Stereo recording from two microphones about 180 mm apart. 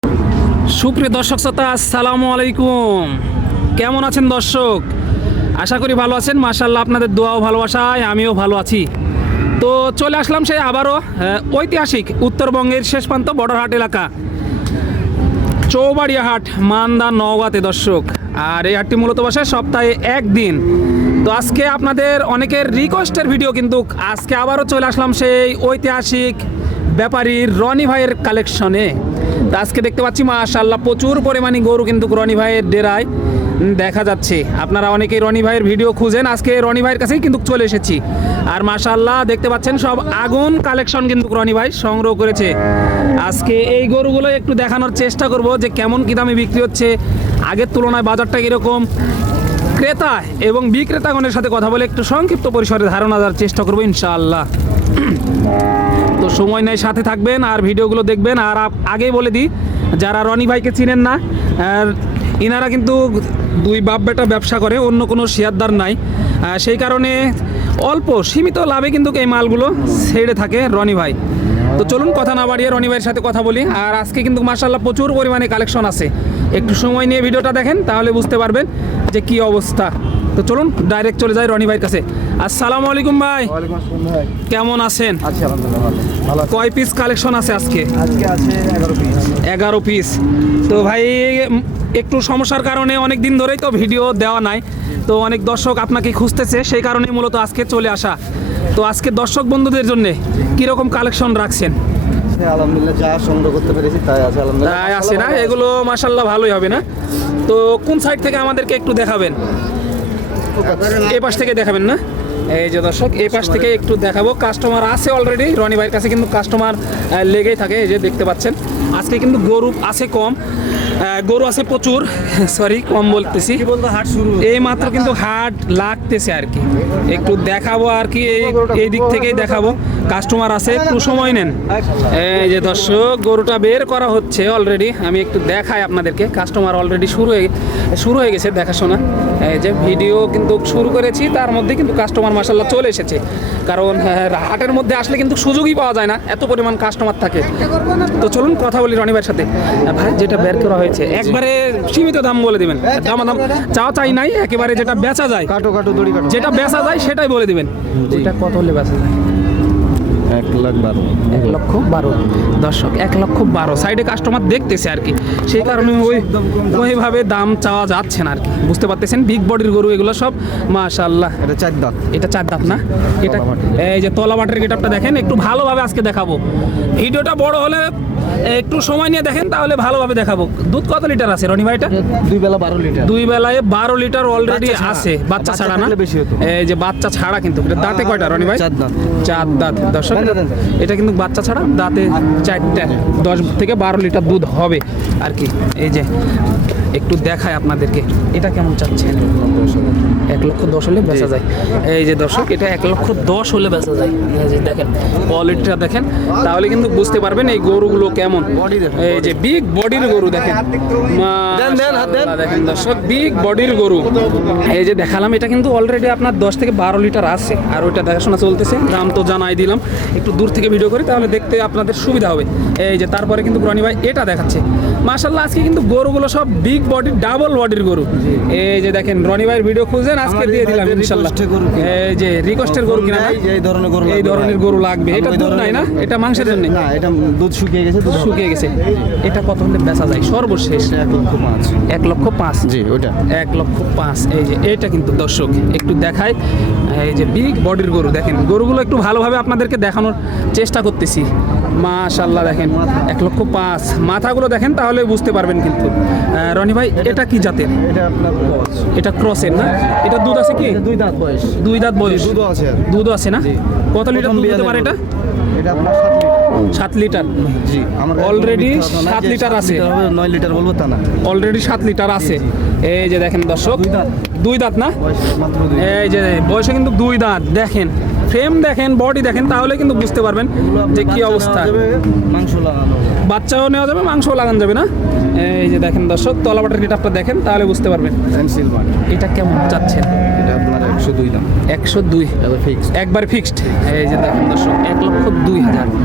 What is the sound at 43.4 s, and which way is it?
Speech, 40° right (ahead or behind).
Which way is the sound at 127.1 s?
10° right (ahead or behind).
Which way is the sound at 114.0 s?
25° right (ahead or behind).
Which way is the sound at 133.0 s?
15° right (ahead or behind).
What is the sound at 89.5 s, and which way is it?
Speech, 10° right (ahead or behind).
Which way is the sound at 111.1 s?
25° right (ahead or behind).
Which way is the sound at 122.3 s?
10° right (ahead or behind).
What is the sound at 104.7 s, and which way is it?
Speech, 20° right (ahead or behind).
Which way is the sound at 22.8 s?
20° right (ahead or behind).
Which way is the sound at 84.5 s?
20° right (ahead or behind).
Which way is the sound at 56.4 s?
20° right (ahead or behind).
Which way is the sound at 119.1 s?
35° right (ahead or behind).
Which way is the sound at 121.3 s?
35° right (ahead or behind).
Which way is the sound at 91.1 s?
5° right (ahead or behind).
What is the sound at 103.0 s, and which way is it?
Speech, 50° right (ahead or behind).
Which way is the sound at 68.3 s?
15° right (ahead or behind).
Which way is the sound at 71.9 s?
30° right (ahead or behind).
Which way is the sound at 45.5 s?
20° right (ahead or behind).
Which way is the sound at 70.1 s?
15° right (ahead or behind).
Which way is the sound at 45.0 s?
20° right (ahead or behind).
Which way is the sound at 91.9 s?
20° right (ahead or behind).